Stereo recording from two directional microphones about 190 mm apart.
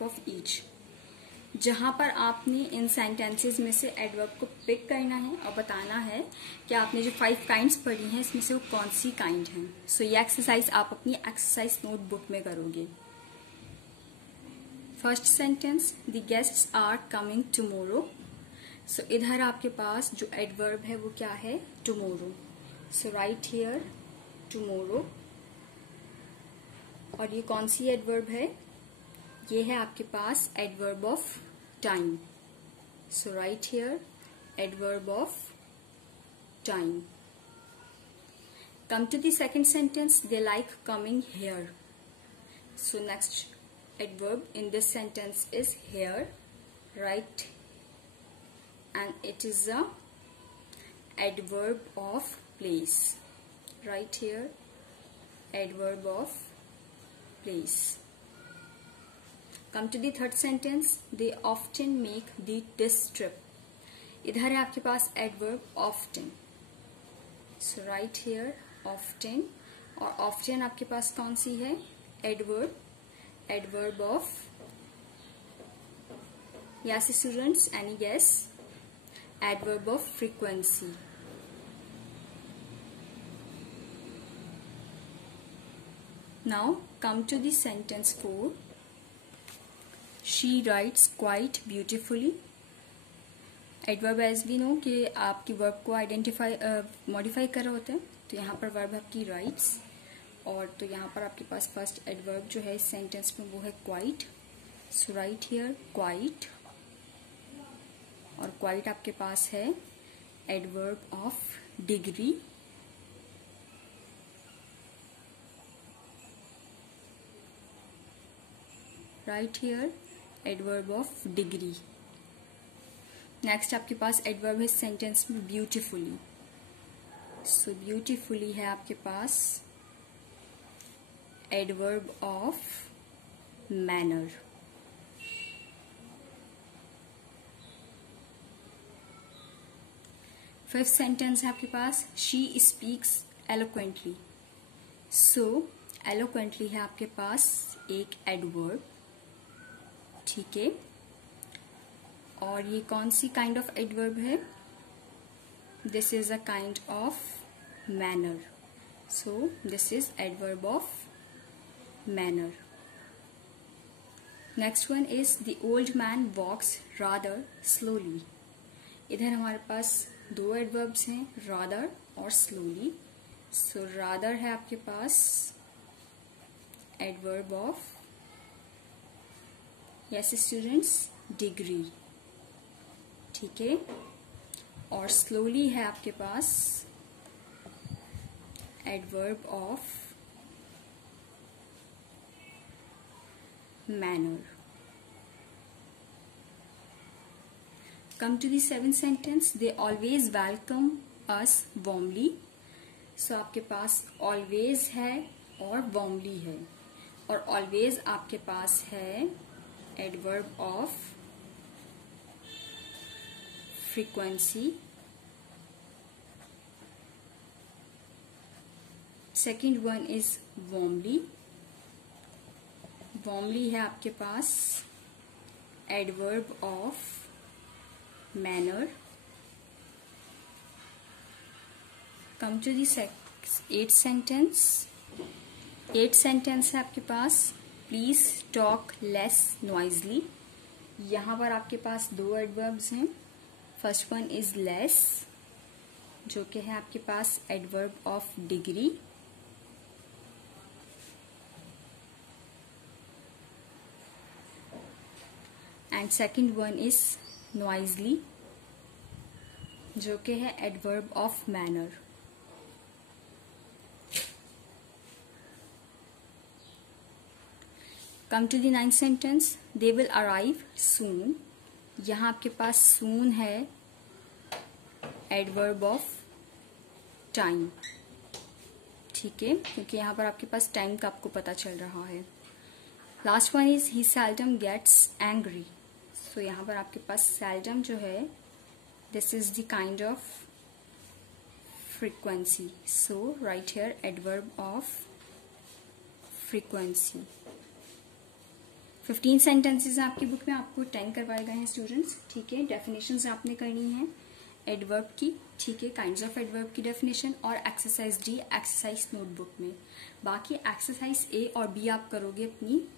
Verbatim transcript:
Of each, जहां पर आपने इन सेंटेंसेस में से एडवर्ब को पिक करना है और बताना है कि आपने जो फाइव काइंड्स पढ़ी हैं इसमें से वो कौन सी काइंड है। सो ये एक्सरसाइज आप अपनी एक्सरसाइज नोटबुक में करोगे। First sentence, the guests are coming tomorrow. सो इधर आपके पास जो एडवर्ब है वो क्या है, tomorrow. So right here tomorrow. और ये कौन सी एडवर्ब है, ये है आपके पास adverb of time. So right here adverb of time. Come to the second sentence, they like coming here. So next adverb in this sentence is here, right, and it is a adverb of place. Right here, adverb of place. Come to the third sentence, they often make the this trip. इधर है आपके पास adverb often. So right here often, और often आपके पास कौन सी है, adverb, adverb of, yes students, any guess? Adverb of frequency. Now come to the sentence four. She writes quite beautifully. Adverb as we know कि आपकी verb को identify modify कर रहे होते हैं, तो यहाँ पर verb आपकी writes, और तो यहाँ पर आपके पास first adverb जो है इस sentence में वो है quite. So right here quite, और क्वाइट आपके पास है adverb of degree. Right here adverb of degree. Next आपके पास एडवर्ब है सेंटेंस में ब्यूटीफुली। सो ब्यूटीफुली है आपके पास adverb of manner. Fifth sentence है आपके पास, she speaks eloquently. So eloquently है आपके पास एक एडवर्ब, ठीक है, और ये कौन सी काइंड ऑफ एडवर्ब है, this is a kind of manner. So this is adverb of manner. Next one is the old man walks rather slowly. इधर हमारे पास दो एडवर्ब्स हैं, रादर और स्लोली। सो रादर है आपके पास Adverb of, yes students, degree. ठीक है, और slowly है आपके पास adverb of manner. Come to the seventh sentence. They always welcome us warmly. So आपके पास always है और warmly है, और always आपके पास है adverb of frequency. Second one is warmly. Warmly है आपके पास adverb of manner. Come to the eighth sentence. Eighth sentence है आपके पास please talk less noisily. यहाँ पर आपके पास दो adverbs हैं. First one is less, जो कि है आपके पास adverb of degree. And second one is noisily, जो कि है adverb of manner. Come to the ninth sentence. They will arrive soon. यहाँ आपके पास soon है adverb of time. ठीक है, क्योंकि यहाँ पर आपके पास time का आपको पता चल रहा है. Last one is he seldom gets angry. So यहाँ पर आपके पास seldom जो है, this is the kind of frequency. So right here adverb of frequency. Fifteen sentences आपकी बुक में आपको टेन करवाए गए हैं स्टूडेंट्स. ठीक है, डेफिनेशंस आपने करनी है एडवर्ब की. ठीक है, काइंड्स ऑफ एडवर्ब की डेफिनेशन और एक्सरसाइज डी एक्सरसाइज नोटबुक में. बाकी एक्सरसाइज ए और बी आप करोगे अपनी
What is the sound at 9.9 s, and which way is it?
A woman's voice, 60° left (ahead or behind).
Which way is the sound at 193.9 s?
50° left (ahead or behind).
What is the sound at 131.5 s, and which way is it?
A woman's voice, 55° left (ahead or behind).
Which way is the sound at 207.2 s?
55° left (ahead or behind).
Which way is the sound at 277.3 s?
55° left (ahead or behind).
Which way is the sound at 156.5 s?
50° left (ahead or behind).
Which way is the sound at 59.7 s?
50° left (ahead or behind).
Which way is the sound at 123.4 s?
55° left (ahead or behind).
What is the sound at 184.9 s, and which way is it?
A woman's voice, 55° left (ahead or behind).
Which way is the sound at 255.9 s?
50° left (ahead or behind).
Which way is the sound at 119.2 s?
55° left (ahead or behind).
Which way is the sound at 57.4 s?
50° left (ahead or behind).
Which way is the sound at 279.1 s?
50° left (ahead or behind).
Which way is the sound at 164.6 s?
55° left (ahead or behind).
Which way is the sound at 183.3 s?
50° left (ahead or behind).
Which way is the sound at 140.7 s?
55° left (ahead or behind).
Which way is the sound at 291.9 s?
50° left (ahead or behind).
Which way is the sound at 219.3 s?
55° left (ahead or behind).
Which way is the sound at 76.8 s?
50° left (ahead or behind).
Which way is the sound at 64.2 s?
55° left (ahead or behind).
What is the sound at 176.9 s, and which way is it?
A woman's voice, 50° left (ahead or behind).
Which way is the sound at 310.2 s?
60° left (ahead or behind).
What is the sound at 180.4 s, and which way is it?
A woman's voice, 50° left (ahead or behind).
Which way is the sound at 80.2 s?
50° left (ahead or behind).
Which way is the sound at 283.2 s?
55° left (ahead or behind).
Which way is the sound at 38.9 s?
55° left (ahead or behind).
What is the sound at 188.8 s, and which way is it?
Speech, 55° left (ahead or behind).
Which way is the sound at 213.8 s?
50° left (ahead or behind).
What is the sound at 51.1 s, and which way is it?
A woman's voice, 55° left (ahead or behind).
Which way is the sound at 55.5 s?
55° left (ahead or behind).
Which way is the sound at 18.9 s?
60° left (ahead or behind).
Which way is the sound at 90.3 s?
55° left (ahead or behind).